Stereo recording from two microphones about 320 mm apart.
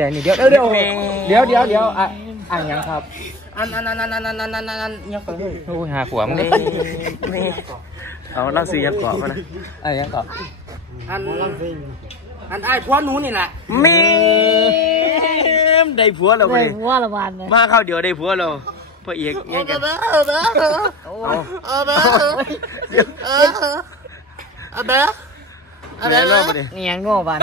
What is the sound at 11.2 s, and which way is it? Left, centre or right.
A man's voice, right.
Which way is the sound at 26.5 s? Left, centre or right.
Centre.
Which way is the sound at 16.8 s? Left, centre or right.
Centre.